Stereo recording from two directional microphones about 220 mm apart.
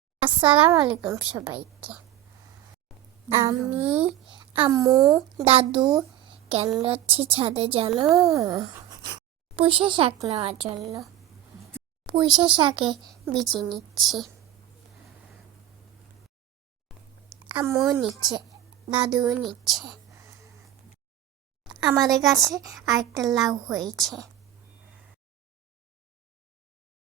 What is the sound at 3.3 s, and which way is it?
A child's voice, 10° right (ahead or behind).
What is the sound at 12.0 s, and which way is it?
A woman's voice, 20° right (ahead or behind).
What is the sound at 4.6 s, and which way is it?
A child's voice, 15° right (ahead or behind).